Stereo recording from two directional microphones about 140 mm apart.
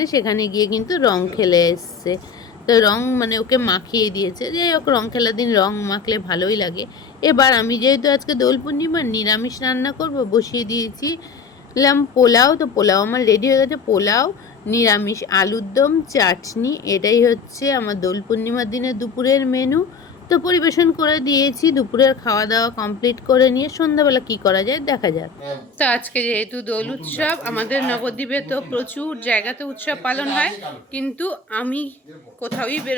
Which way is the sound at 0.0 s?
25° left (ahead or behind).